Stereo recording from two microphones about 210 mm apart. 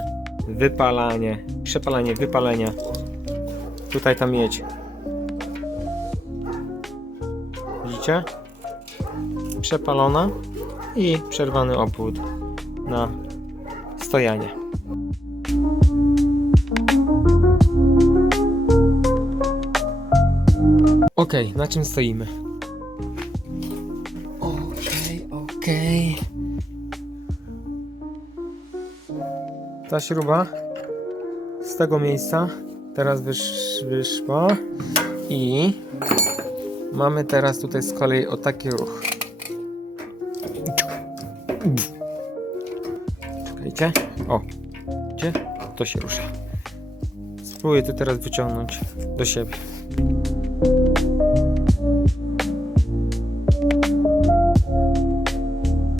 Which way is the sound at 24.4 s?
45° right (ahead or behind).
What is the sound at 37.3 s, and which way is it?
Speech, 20° right (ahead or behind).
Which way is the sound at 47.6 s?
10° right (ahead or behind).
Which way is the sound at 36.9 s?
20° right (ahead or behind).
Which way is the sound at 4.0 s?
10° right (ahead or behind).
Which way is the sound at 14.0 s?
Centre (ahead or behind).